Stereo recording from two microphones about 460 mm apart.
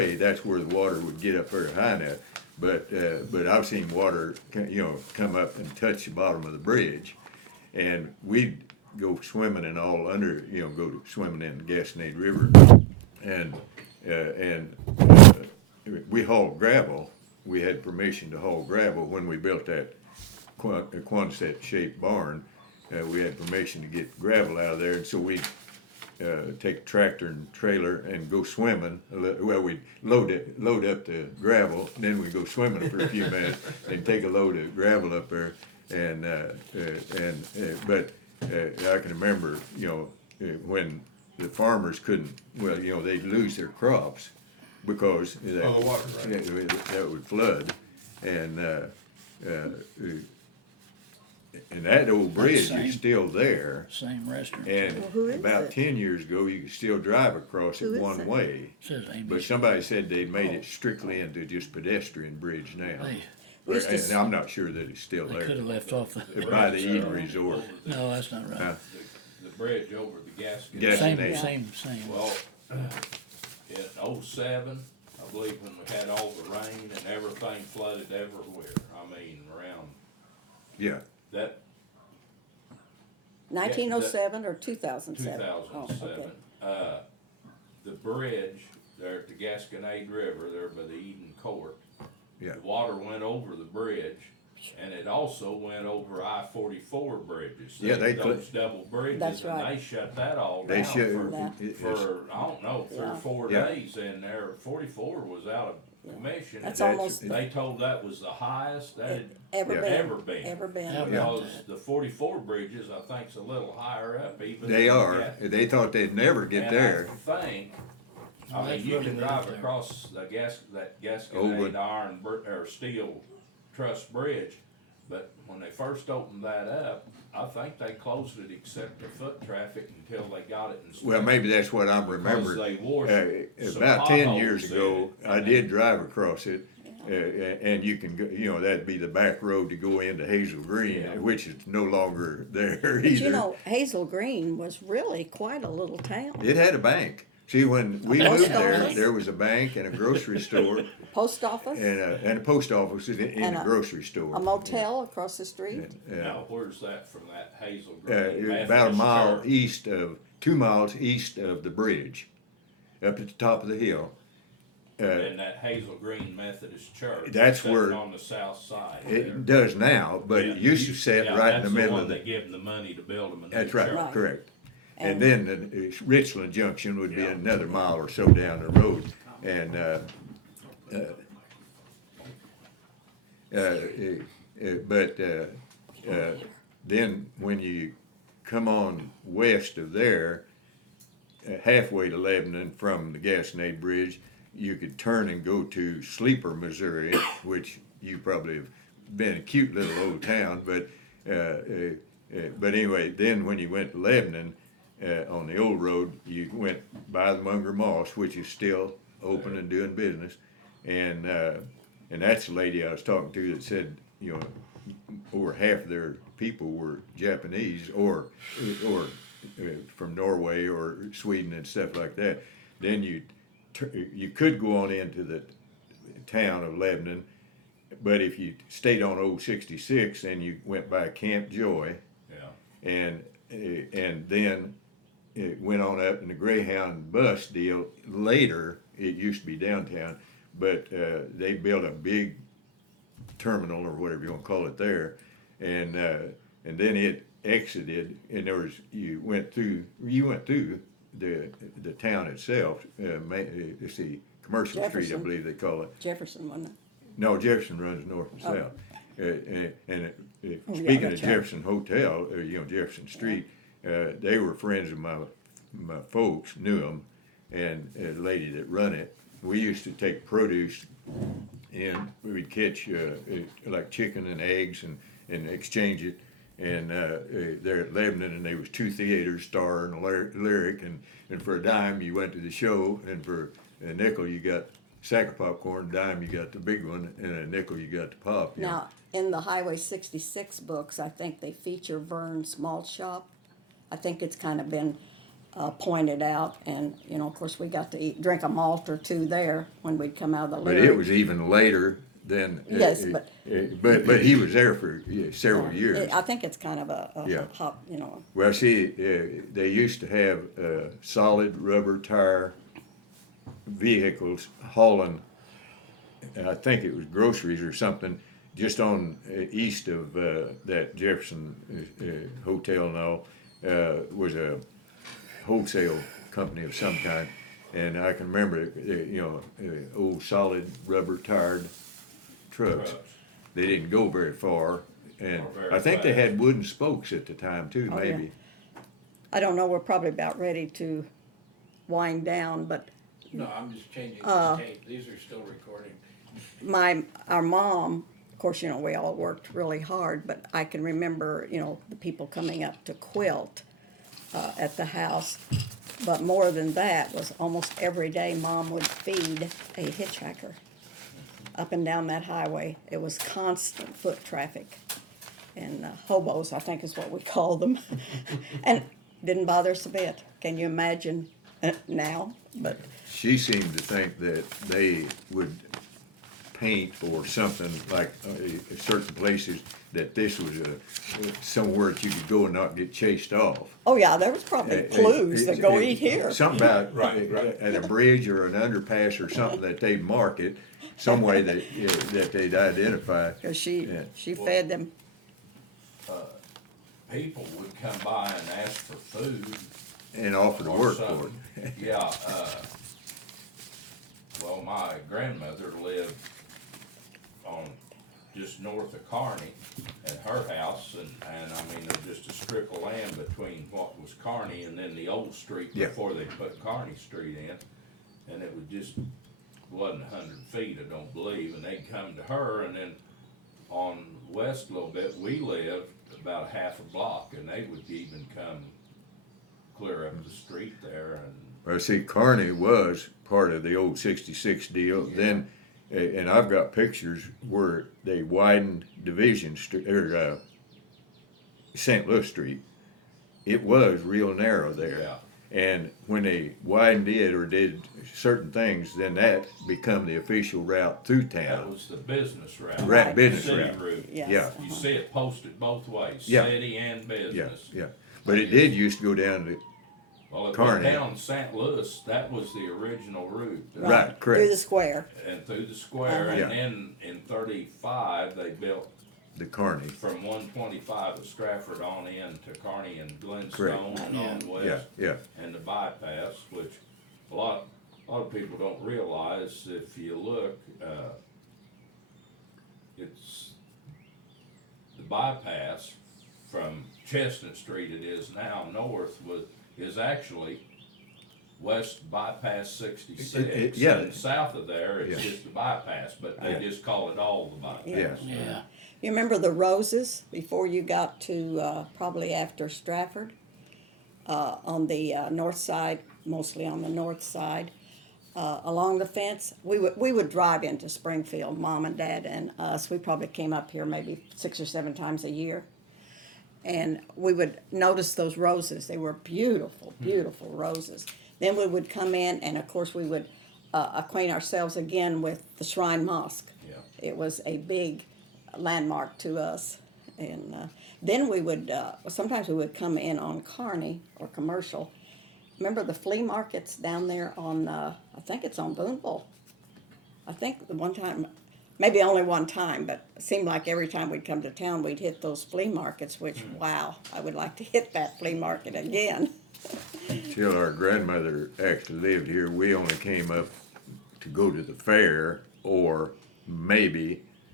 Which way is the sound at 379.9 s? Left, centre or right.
Left.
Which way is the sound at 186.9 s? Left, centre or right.
Left.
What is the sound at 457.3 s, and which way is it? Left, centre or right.
Speech, left.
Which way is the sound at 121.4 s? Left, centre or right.
Left.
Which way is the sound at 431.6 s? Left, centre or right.
Left.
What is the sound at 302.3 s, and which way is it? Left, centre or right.
Speech, left.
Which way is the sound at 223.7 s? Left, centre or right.
Left.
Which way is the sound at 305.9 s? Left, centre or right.
Centre.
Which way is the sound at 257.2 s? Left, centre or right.
Left.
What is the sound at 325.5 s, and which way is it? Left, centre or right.
Speech, left.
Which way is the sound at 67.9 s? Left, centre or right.
Right.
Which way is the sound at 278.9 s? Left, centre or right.
Left.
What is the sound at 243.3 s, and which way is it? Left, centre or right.
Speech, left.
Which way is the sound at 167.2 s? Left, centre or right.
Left.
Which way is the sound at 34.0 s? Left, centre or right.
Left.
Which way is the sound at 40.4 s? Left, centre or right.
Left.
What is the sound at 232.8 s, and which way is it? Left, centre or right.
Speech, left.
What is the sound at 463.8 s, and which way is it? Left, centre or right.
Speech, left.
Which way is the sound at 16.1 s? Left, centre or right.
Left.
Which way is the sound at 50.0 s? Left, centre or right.
Left.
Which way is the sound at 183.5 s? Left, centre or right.
Left.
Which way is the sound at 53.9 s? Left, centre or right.
Right.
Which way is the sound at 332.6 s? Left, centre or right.
Left.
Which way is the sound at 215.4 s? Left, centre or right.
Left.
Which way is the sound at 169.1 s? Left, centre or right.
Left.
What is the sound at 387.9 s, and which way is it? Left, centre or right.
Speech, left.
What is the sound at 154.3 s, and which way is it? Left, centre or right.
Speech, centre.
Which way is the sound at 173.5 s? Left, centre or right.
Left.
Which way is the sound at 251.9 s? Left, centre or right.
Left.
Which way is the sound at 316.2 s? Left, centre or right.
Left.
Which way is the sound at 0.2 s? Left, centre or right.
Left.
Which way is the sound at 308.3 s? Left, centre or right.
Left.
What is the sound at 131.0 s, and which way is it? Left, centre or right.
Speech, left.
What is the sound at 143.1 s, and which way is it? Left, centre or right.
Speech, centre.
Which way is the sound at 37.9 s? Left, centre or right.
Left.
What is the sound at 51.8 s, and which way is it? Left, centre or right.
Speech, left.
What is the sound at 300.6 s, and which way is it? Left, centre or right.
Speech, left.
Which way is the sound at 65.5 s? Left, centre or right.
Right.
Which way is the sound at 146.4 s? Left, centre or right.
Left.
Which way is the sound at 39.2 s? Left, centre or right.
Left.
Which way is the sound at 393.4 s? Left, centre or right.
Right.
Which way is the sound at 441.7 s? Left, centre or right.
Left.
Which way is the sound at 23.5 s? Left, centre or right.
Left.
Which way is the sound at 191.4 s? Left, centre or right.
Left.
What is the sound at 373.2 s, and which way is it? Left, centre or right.
Speech, left.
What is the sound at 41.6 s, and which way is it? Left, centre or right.
Speech, left.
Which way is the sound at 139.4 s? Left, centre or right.
Left.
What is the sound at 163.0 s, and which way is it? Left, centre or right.
A man's voice, left.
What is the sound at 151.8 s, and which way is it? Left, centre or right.
Speech, left.